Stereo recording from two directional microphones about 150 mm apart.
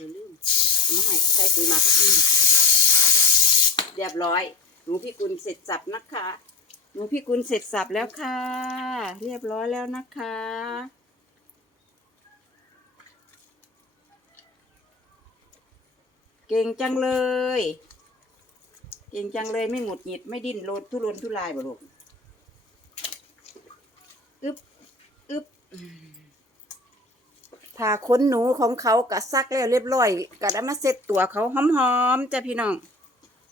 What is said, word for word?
อย่าลืมไม่ใส่ปุ๋ยหมักเรียบร้อยหนูพี่กุลเสร็จสับนะคะหนูพี่กุลเสร็จสับแล้วค่ะเรียบร้อยแล้วนะคะเก่งจังเลยเก่งจังเลยไม่หงุดหงิดไม่ดิ้นรนทุรนทุรายบ่ลูกอึ๊บอึ๊บผ่าขนหนูของเขากะซักแล้วเรียบร้อยกะได้มาเซ็ตตัวเขาหอมๆจ้ะพี่น้อง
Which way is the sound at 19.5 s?
Centre (ahead or behind).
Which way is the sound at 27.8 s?
20° right (ahead or behind).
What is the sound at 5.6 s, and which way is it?
Speech, 25° left (ahead or behind).